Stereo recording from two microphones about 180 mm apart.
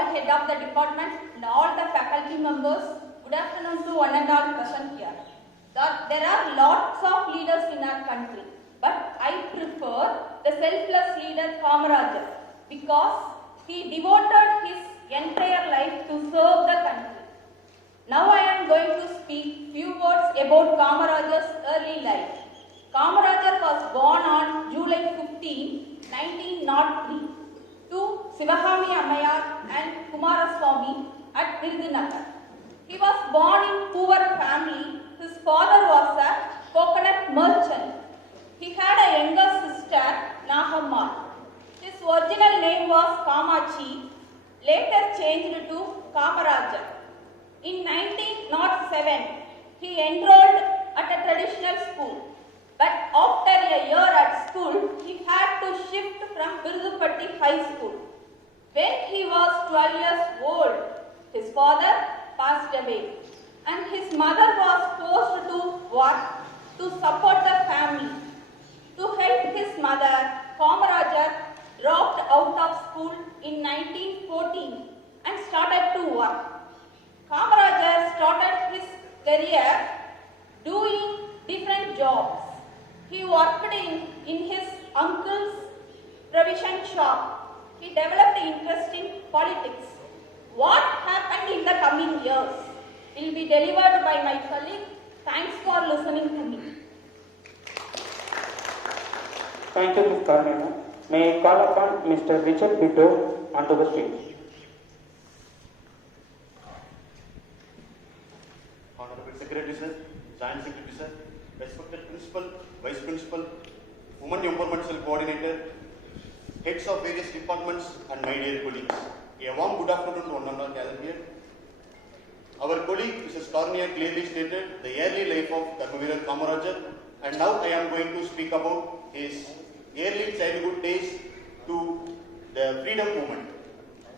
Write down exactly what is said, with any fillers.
Head of the department and all the faculty members. Good afternoon to one and all present here. There are lots of leaders in our country, but I prefer the selfless leader Kamarajar because he devoted his entire life to serve the country. Now I am going to speak few words about Kamarajar's early life. Kamarajar was born on July fifteenth, nineteen oh three to Sivagami Ammayar and Kumaraswamy at Virudhunagar. He was born in poor family. His father was a coconut merchant. He had a younger sister, Nagammal. His original name was Kamachi, later changed to Kamarajar. In nineteen oh seven, he enrolled at a traditional school. But after a year at school, he had to shift from Virudupatti High School. When he was twelve years old, his father passed away and his mother was forced to work to support the family. To help his mother, Kamarajar dropped out of school in nineteen fourteen and started to work. Kamarajar started his career doing different jobs. He worked in, in his uncle's provision shop. He developed interest in politics. What happened in the coming years will be delivered by my colleague. Thanks for listening to me. Thank you, Miz Karnena. May I call upon Mister Richard Bitto onto the stage. Honorable Secretary Sir, Joint Secretary Sir, respected Principal, Vice Principal, Women Empowerment Cell Coordinator, heads of various departments and my dear colleagues. A warm good afternoon to one and all gathered here. Our colleague Missus Karnena clearly stated the early life of Dharmavira Kamarajar, and now I am going to speak about his early childhood days to the freedom movement.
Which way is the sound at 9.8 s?
35° right (ahead or behind).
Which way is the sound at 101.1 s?
35° right (ahead or behind).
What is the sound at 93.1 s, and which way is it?
A woman's voice, 30° right (ahead or behind).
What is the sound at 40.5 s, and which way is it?
A woman's voice, 35° right (ahead or behind).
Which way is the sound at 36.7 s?
30° right (ahead or behind).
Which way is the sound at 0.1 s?
25° right (ahead or behind).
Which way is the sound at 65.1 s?
30° right (ahead or behind).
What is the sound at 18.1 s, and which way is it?
A woman's voice, 30° right (ahead or behind).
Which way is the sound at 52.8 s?
30° right (ahead or behind).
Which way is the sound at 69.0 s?
30° right (ahead or behind).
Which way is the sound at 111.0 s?
30° right (ahead or behind).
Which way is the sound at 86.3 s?
30° right (ahead or behind).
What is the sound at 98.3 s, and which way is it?
Applause, 35° right (ahead or behind).